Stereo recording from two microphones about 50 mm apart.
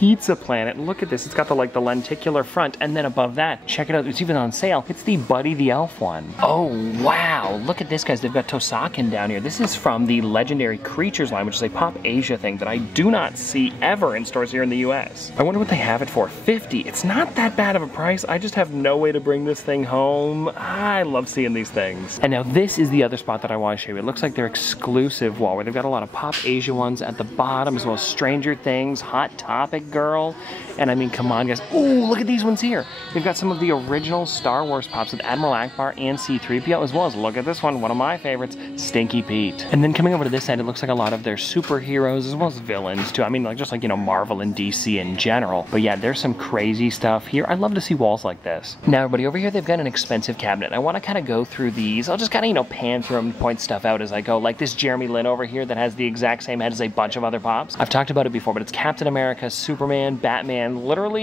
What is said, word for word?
Pizza Planet. Look at this. It's got the like the lenticular front, and then above that, check it out. It's even on sale. It's the Buddy the Elf one. Oh wow! Look at this, guys. They've got Tosakin down here. This is from the Legendary Creatures line, which is a Pop Asia thing that I do not see ever in stores here in the U S. I wonder what they have it for. fifty. It's not that bad of a price. I just have no way to bring this thing home. I love seeing these things. And now this is the other spot that I want to show you. It looks like they're exclusive wallware. They've got a lot of Pop Asia ones at the bottom, as well as Stranger Things, Hot Topic Girl, and I mean, come on, guys. Ooh, look at these ones here. They've got some of the original Star Wars Pops with Admiral Ackbar and C three P O, as well as, look at this one, one of my favorites, Stinky Pete. And then coming over to this end, it looks like a lot of their superheroes, as well as villains, too. I mean, like just like, you know, Marvel and D C in general. But yeah, there's some crazy stuff here. I love to see walls like this. Now, everybody, over here, they've got an expensive cabinet. I want to kind of go through these. I'll just kind of, you know, pan through them and point stuff out as I go. Like this Jeremy Lin over here that has the exact same head as a bunch of other Pops. I've talked about it before, but it's Captain America, Superman, Batman, literally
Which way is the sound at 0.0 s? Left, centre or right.
Left.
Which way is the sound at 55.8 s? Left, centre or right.
Centre.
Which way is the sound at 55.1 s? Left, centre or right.
Left.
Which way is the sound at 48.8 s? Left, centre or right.
Left.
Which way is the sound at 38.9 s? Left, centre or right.
Centre.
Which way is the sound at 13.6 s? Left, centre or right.
Centre.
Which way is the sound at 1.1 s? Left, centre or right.
Left.